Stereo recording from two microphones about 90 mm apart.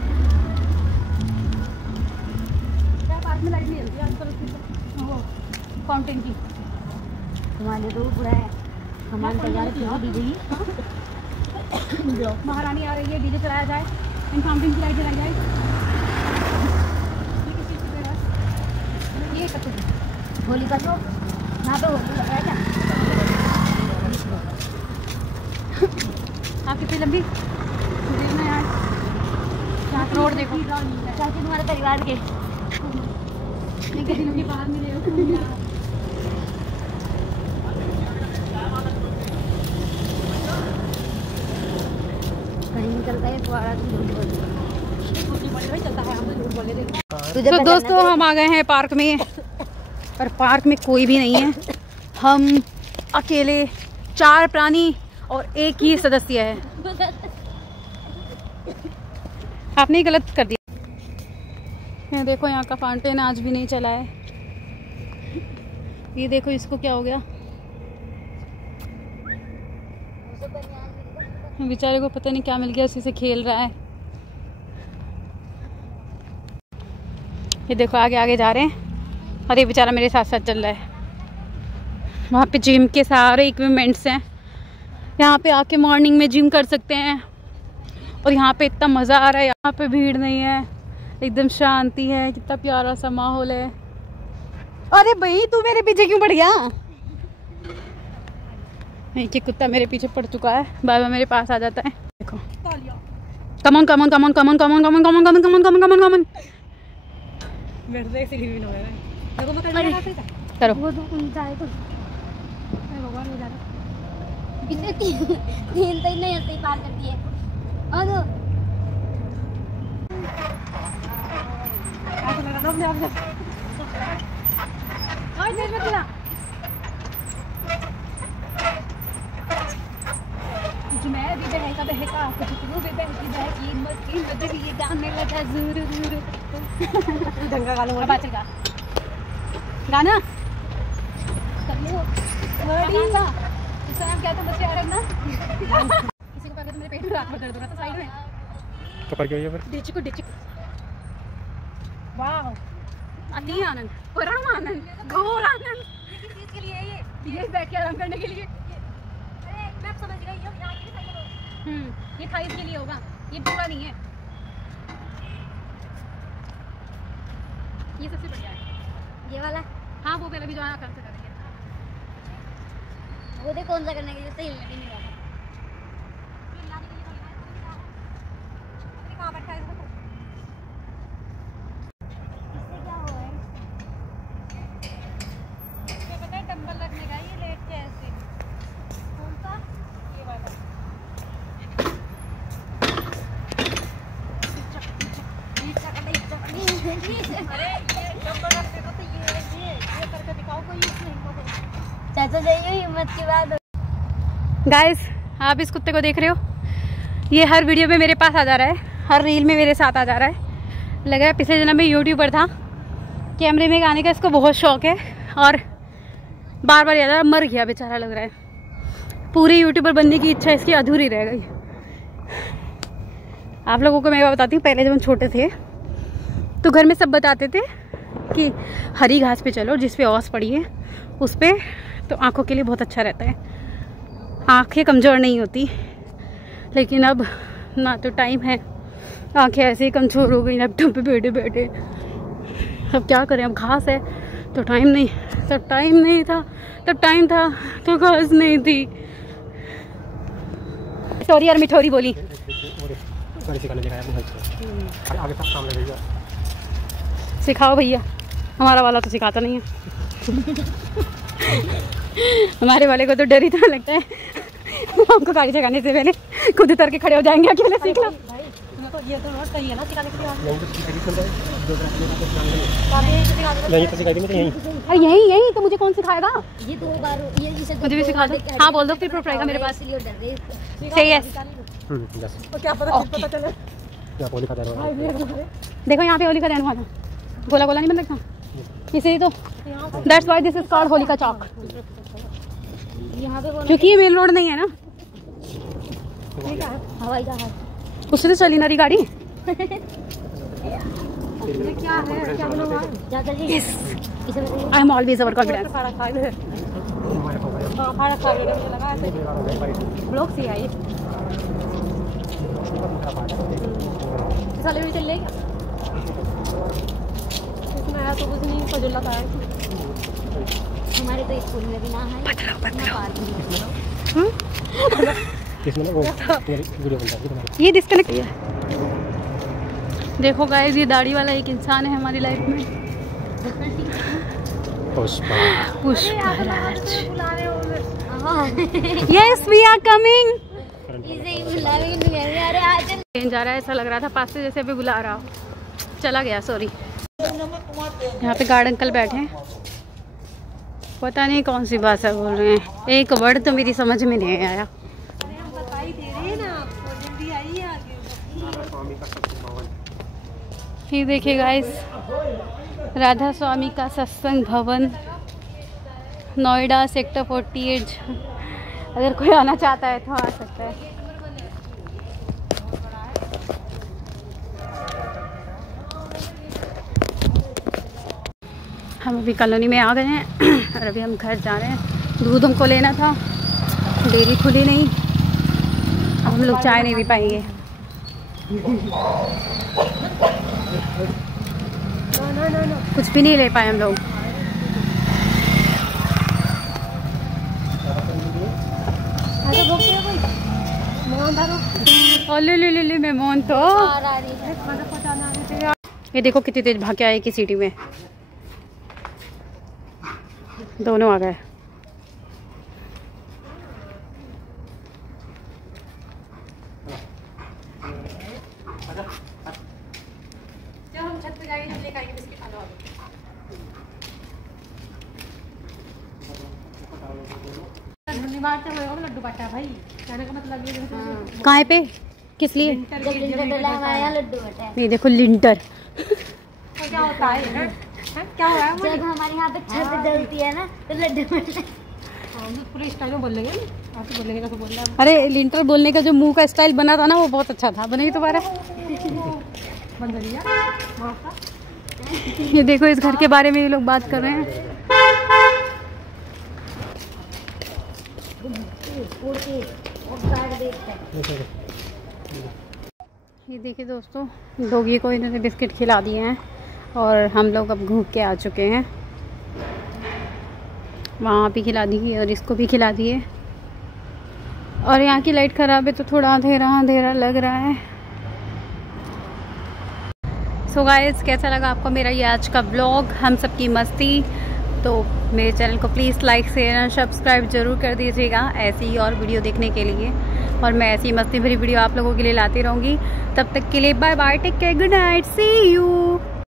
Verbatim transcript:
Park में light नहीं जलती आजकल वो फाउंटेन की। हमारे तो पूरा है सामान तैयार किया डीजे की। महारानी आ रही है, डीजे चलाया जाए, इन फाउंटेन की लाइट जलाई जाए। ये कब होली का शो ना तो लगाया क्या? आप कितनी लंबी देखना यार, रोड देखो चाची तुम्हारे परिवार के कितनी लंबी बाहर मिले हो। कहीं निकलता है फुहारा चलता है। तो दोस्तों हम आ गए हैं पार्क में, पर पार्क में कोई भी नहीं है। हम अकेले, चार प्राणी और एक ही सदस्य है। आपने गलत कर दिया। ये देखो यहाँ का फाउंटेन आज भी नहीं चला है। ये देखो इसको क्या हो गया, बेचारे को पता नहीं क्या मिल गया, उसी से खेल रहा है। ये देखो आगे आगे जा रहे हैं और ये बेचारा मेरे साथ साथ चल रहा है। वहाँ पे जिम के सारे इक्विपमेंट्स हैं, यहाँ पे आके मॉर्निंग में जिम कर सकते हैं। और यहाँ पे इतना मज़ा आ रहा है, यहाँ पे भीड़ नहीं है, एकदम शांति है, कितना प्यारा सा माहौल है। अरे भाई तू मेरे पीछे क्यों पड़ गया? एक कुत्ता मेरे पीछे पड़ चुका है, बाबा मेरे पास आ जाता है। देखो कमन कमन कमन कमन कमन कमन कमन कमन कमन कमन कमन कमन करो। पार करती है। मैं भी बहका बहका कुछ तू भी बहकी बहकी मस्ती बजरी ये गाने लगा ज़ूर ज़ूर। ढंगा गाना बोल बात का गाना करियो बड़ी सा इसका नाम क्या था बच्चे आ रहे ना। किसी को कहा कि मेरे पेट में रात भर दर्द हो रहा था साइड में तो कर क्या ये फिर डिच को डिच। वाह अति आनंद, परम आनंद, घोर आनंद। किस चीज के लिए ये ये बैठ के आराम करने के लिए। अरे मैं समझ गई हूं यहाँ के लिए। हम्म ये थाईस के लिए होगा, ये पूरा नहीं है। ये सबसे बढ़िया है ये वाला। हाँ वो पहले भी जो आया कर सकते हैं वो देख कौन सा करने के लिए सही हिलने नहीं वाला। कहाँ बैठा है इसको? इससे क्या हुआ है? ये पता है डंबल रखने का, ये लेट के ऐसे। कौन सा? ये वाला। अरे ये डंबल रखने को तो ये ये ये करके दिखाओ कोई इसमें हिम्मत है। चाचा जाइए हिम्मत की बात। गाइस आप इस कुत्ते को देख रहे हो, ये हर वीडियो में मेरे पास आ जा रहा है, हर रील में मेरे साथ आ जा रहा है। लग रहा है पिछले जन्म में यूट्यूबर था। कैमरे में गाने का इसको बहुत शौक है और बार बार याद मर गया बेचारा। लग रहा है पूरी यूट्यूबर बनने की इच्छा इसकी अधूरी रह गई। आप लोगों को मैं बताती हूँ, पहले जब हम छोटे थे तो घर में सब बताते थे कि हरी घास पे चलो, जिस पे औस पड़ी है उस पे, तो आँखों के लिए बहुत अच्छा रहता है, आँखें कमज़ोर नहीं होती। लेकिन अब ना तो टाइम है, आँखें ऐसे ही कमज़ोर हो गई लैपटॉप पे बैठे बैठे। अब क्या करें, अब घास है तो टाइम नहीं, तब टाइम नहीं था, तब टाइम था तो घास नहीं थी। सॉरी यार मिठोरी बोली। सिखाओ भैया, हमारा वाला तो सिखाता नहीं है। हमारे वाले को तो डर ही तो लगता है। हमको गाड़ी चलाने से पहले खुद उतर के खड़े हो जाएंगे, अकेले सीख लो। ये तो रोज सही है ना सिखाने के लिए। अरे यही यही तो मुझे कौन सिखाएगा? ये दो बार ये मुझे भी सिखा दो। हाँ बोल दो, फिर प्रूफ रहेगा मेरे पास। सही है। क्या पता पता चले। देखो यहाँ पे होलिका दहन हुआ था, गोला गोला नहीं बन रखा, इसीलिए तो that's why this is called Holika चौक। क्योंकि ये मेन रोड नहीं है ना। हवाई जहाज उससे तो चली ना रही गाड़ी। क्या है क्या बोलूं yes I am always over confidence. Blog से आई साले भी चल लेगा इसमें आया तो कुछ नहीं फजुल्ला था। हमारे तो स्कूल में भी ना है पतला पतला हम्म किसमें ना वो वीडियो बनता है ये डिस्कनेक्ट है। देखो गाइस, ये दाढ़ी वाला एक इंसान है हमारी लाइफ में। Pushpa Pushpraj yes we are coming. Train जा रहा है, ऐसा लग रहा था पास से जैसे अभी बुला रहा हो, चला गया सॉरी। यहाँ पे गार्ड अंकल बैठे हैं, पता नहीं कौन सी भाषा बोल रहे हैं, एक वर्ड तो मेरी समझ में नहीं आया। ये देखिए गाइस, राधा स्वामी का सत्संग भवन, नोएडा सेक्टर अड़तालीस। अगर कोई आना चाहता है तो आ सकता है। हम अभी कॉलोनी में आ गए हैं और अभी हम घर जा रहे हैं। दूध हमको लेना था, डेयरी खुली नहीं, अब हम लोग चाय नहीं पी पाएंगे। no, no, no. कुछ भी नहीं ले पाए हम लोग। ले ले ले ले मेहमान तो ये देखो कितनी तेज भाग के आए कि सिटी में दोनों आ गए। लड्डू बांटा भाई, कहने का मतलब ये कहाँ पे किस लिए ये देखो लिंटर क्या होता है, क्या हुआ है? जब हमारे यहाँ पे छत डलती है ना तो लड्डू पूरे स्टाइल में बोल लेंगे ना, आप बोलेंगे तो बोल रहा है। अरे लिंटर बोलने का जो मुंह का स्टाइल बना था ना वो बहुत अच्छा था, बनेगी दोबारा। ये देखो इस घर के बारे में ये लोग बात कर रहे हैं। ये देखिए दोस्तों, डॉगी को इन्होंने बिस्किट खिला दिए हैं और हम लोग अब घूम के आ चुके हैं। वहाँ भी खिला दी और इसको भी खिला दिए। और यहाँ की लाइट ख़राब है तो थोड़ा अंधेरा अंधेरा लग रहा है। सो गाइस, कैसा लगा आपको मेरा ये आज का ब्लॉग, हम सबकी मस्ती? तो मेरे चैनल को प्लीज़ लाइक शेयर और सब्सक्राइब जरूर कर दीजिएगा ऐसी ही और वीडियो देखने के लिए। और मैं ऐसी मस्ती भरी वीडियो आप लोगों के लिए लाती रहूँगी। तब तक के लिए bye bye, take care, good night, C you.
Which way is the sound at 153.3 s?
15° left (ahead or behind).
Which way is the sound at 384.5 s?
35° left (ahead or behind).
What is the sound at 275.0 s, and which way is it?
Speech, 50° left (ahead or behind).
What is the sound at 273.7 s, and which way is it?
Speech, 65° left (ahead or behind).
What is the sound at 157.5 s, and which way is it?
Speech, 5° right (ahead or behind).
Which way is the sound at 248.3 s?
25° left (ahead or behind).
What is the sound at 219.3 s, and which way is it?
A woman's voice, 10° left (ahead or behind).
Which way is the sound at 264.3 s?
30° left (ahead or behind).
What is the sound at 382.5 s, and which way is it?
Speech, 30° left (ahead or behind).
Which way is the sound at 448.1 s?
15° left (ahead or behind).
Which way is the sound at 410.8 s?
20° left (ahead or behind).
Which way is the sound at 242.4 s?
90° left.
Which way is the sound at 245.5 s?
35° left (ahead or behind).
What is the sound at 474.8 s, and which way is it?
Speech, 15° left (ahead or behind).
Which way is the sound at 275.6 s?
65° left (ahead or behind).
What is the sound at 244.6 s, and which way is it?
Speech, centre (ahead or behind).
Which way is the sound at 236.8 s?
30° left (ahead or behind).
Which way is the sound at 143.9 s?
30° left (ahead or behind).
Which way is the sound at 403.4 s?
20° left (ahead or behind).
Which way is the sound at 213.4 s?
10° left (ahead or behind).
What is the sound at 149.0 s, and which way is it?
Speech, 5° right (ahead or behind).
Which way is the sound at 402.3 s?
15° left (ahead or behind).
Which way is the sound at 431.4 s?
35° left (ahead or behind).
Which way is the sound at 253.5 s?
50° left (ahead or behind).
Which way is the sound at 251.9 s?
5° left (ahead or behind).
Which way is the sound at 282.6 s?
40° left (ahead or behind).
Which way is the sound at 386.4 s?
25° left (ahead or behind).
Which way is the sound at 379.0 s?
10° left (ahead or behind).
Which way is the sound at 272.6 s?
90° right.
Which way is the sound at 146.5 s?
30° left (ahead or behind).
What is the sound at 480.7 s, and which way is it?
A woman's voice, 15° left (ahead or behind).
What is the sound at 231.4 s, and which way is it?
A woman's voice, 20° left (ahead or behind).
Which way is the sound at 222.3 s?
35° left (ahead or behind).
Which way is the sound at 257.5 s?
25° left (ahead or behind).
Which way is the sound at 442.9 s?
40° left (ahead or behind).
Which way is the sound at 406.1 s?
10° left (ahead or behind).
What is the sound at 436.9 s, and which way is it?
A woman's voice, 30° left (ahead or behind).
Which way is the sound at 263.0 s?
10° left (ahead or behind).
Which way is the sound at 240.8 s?
10° left (ahead or behind).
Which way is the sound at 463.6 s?
35° left (ahead or behind).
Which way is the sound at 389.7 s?
65° right (ahead or behind).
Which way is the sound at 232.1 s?
5° left (ahead or behind).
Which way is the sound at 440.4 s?
20° left (ahead or behind).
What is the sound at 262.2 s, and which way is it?
Speech, 70° left (ahead or behind).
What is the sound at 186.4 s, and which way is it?
Vehicle, 25° left (ahead or behind).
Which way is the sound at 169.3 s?
15° left (ahead or behind).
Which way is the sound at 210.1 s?
20° left (ahead or behind).